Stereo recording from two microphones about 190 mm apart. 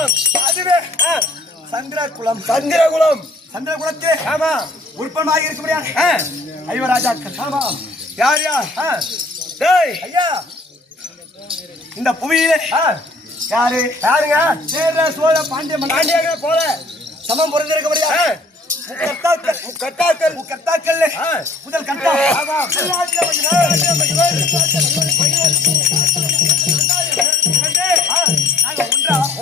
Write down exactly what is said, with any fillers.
அதுவே சந்திரகுலம் சந்திரகுலம் சந்திரகுலத்தே ஆமா உற்பமாக இருக்க முடியாது ஐவராஜாக்கள் ஆமா யார் யார் டேய் ஐயா இந்த புவியிலே யாரு யாருங்க சேர சோழ பாண்டிய பாண்டியங்க போல சமம் பிறந்திருக்க முடியாது கட்டாக்கள் கட்டாக்கள் கட்டாக்கள் முதல் கட்டா ஆமா நாங்க ஒன்றா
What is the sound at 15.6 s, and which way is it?
A man's voice, 25° right (ahead or behind).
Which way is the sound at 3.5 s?
20° right (ahead or behind).